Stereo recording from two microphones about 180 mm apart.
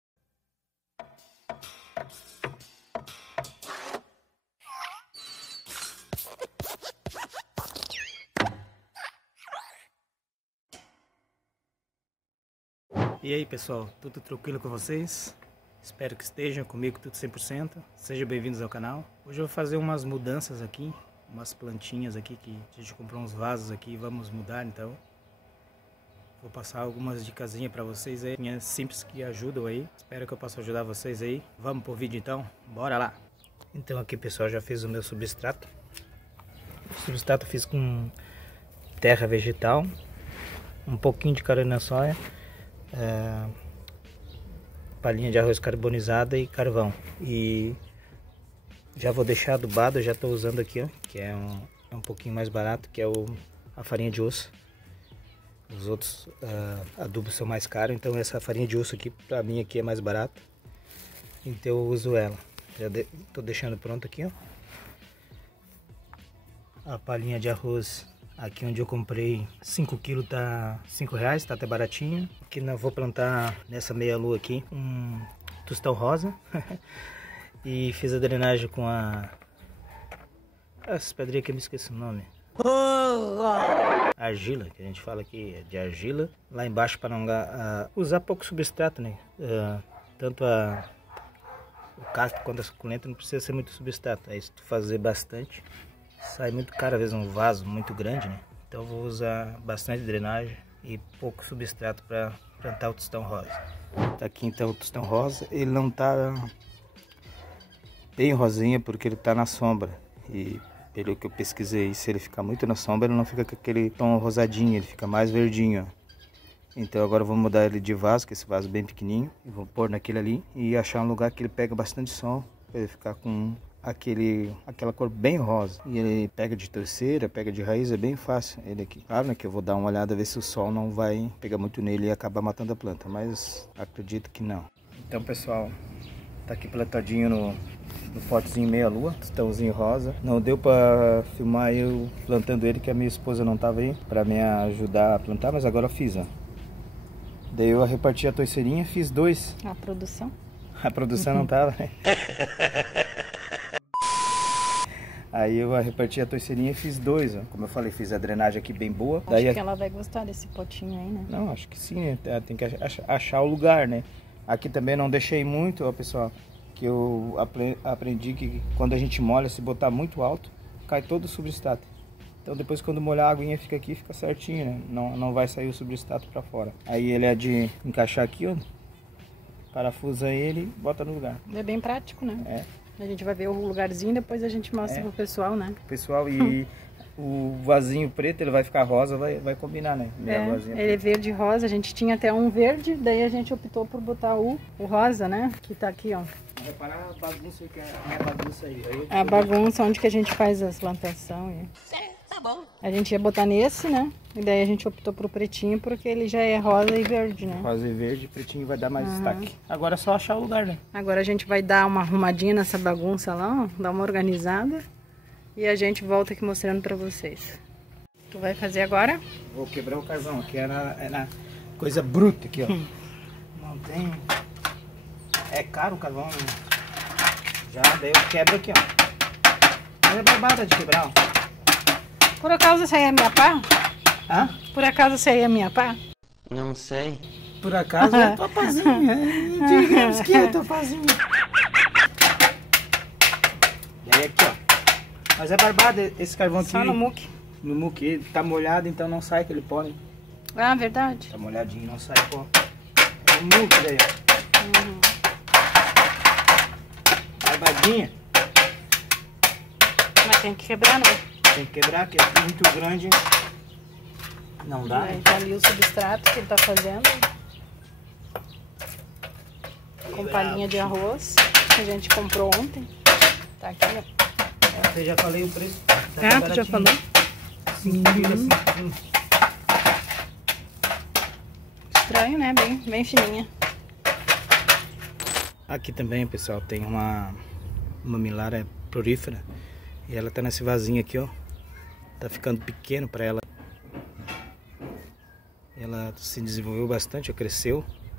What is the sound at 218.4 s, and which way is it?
Speech, 5° right (ahead or behind).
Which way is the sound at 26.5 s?
Centre (ahead or behind).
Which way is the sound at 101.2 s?
15° right (ahead or behind).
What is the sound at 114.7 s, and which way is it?
Speech, centre (ahead or behind).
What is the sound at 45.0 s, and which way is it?
Speech, 10° right (ahead or behind).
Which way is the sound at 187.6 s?
35° right (ahead or behind).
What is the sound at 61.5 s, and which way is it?
Speech, centre (ahead or behind).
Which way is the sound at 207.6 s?
20° left (ahead or behind).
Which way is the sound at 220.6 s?
10° left (ahead or behind).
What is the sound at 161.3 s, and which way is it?
Speech, 30° right (ahead or behind).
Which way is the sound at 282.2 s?
5° right (ahead or behind).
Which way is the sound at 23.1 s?
Centre (ahead or behind).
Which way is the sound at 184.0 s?
Centre (ahead or behind).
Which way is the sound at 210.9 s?
Centre (ahead or behind).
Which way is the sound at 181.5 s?
Centre (ahead or behind).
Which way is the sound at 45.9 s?
5° right (ahead or behind).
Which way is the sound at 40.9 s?
10° right (ahead or behind).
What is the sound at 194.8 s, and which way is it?
Speech, 10° left (ahead or behind).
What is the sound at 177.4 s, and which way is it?
Speech, 20° right (ahead or behind).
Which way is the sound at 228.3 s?
Centre (ahead or behind).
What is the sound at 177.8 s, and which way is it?
Speech, 30° right (ahead or behind).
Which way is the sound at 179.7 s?
30° right (ahead or behind).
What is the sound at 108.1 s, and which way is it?
Speech, centre (ahead or behind).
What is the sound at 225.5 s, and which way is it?
Speech, 5° left (ahead or behind).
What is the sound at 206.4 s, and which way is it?
Speech, centre (ahead or behind).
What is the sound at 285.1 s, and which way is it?
Speech, centre (ahead or behind).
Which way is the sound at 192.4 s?
15° right (ahead or behind).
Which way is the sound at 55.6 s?
Centre (ahead or behind).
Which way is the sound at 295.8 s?
Centre (ahead or behind).